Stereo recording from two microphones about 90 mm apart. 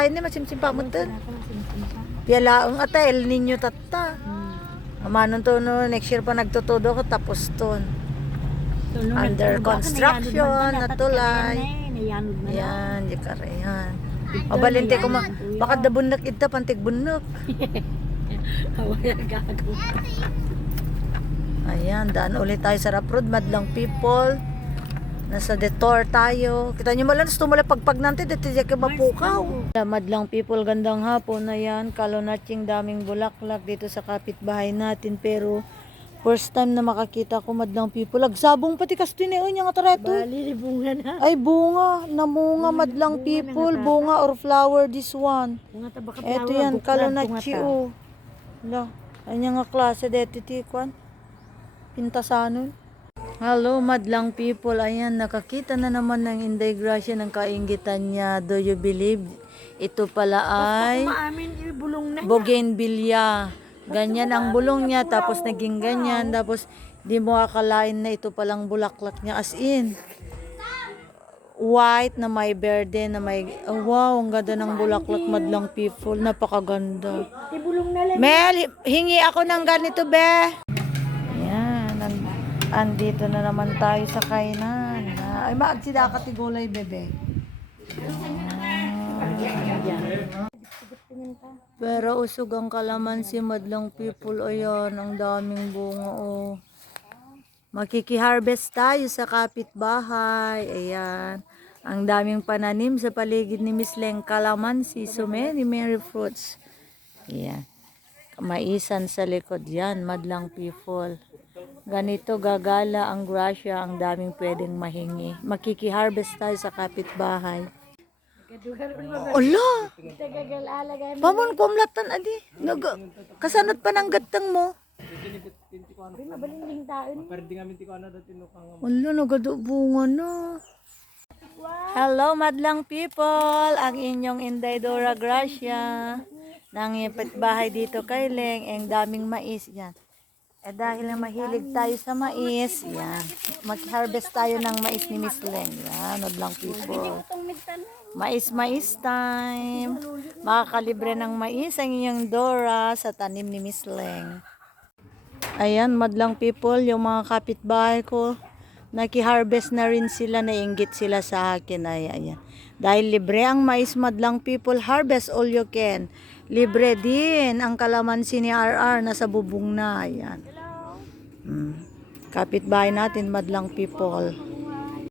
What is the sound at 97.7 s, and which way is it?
Speech, 30° left (ahead or behind).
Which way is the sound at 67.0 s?
25° left (ahead or behind).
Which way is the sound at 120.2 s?
35° right (ahead or behind).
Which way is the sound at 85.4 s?
25° left (ahead or behind).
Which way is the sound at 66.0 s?
5° left (ahead or behind).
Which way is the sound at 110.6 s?
20° left (ahead or behind).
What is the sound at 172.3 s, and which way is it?
Speech, 15° left (ahead or behind).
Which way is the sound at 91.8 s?
40° left (ahead or behind).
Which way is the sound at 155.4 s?
Centre (ahead or behind).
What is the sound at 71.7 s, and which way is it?
Speech, 5° left (ahead or behind).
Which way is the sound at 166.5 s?
20° left (ahead or behind).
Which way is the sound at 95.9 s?
60° left (ahead or behind).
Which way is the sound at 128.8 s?
10° right (ahead or behind).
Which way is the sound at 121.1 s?
15° right (ahead or behind).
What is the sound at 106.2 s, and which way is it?
Speech, centre (ahead or behind).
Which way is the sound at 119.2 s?
Centre (ahead or behind).